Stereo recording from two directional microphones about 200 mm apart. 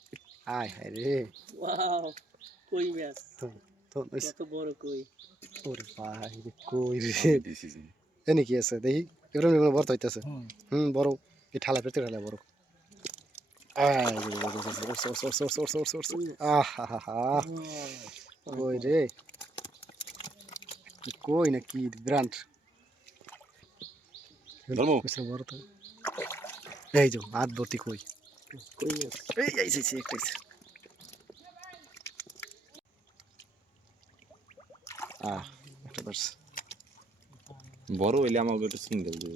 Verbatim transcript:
আয় হায় রে ওয়াও কই মাছ তো তো কত বড় কই ওরে ভাই রে কই রে এনে কি আছে দেখি এরকম এরকম বড় হইতাছে হুম বড় এই ঠালা পেতে ঠালা বড় আয় সোর সোর সোর সোর সোর সোর সোর আহা হা হা কই রে কই না কি ব্রান্ড ধর্ম কইছে বড় তো এই যে হাত ভর্তি কই কই এই এই এই একটা আহ একটা বাস বড় হইলে আমাকে একটু সিঙ্গেল দিও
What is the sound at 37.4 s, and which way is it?
Pour, 10° left (ahead or behind).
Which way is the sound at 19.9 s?
25° left (ahead or behind).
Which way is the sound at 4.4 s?
45° right (ahead or behind).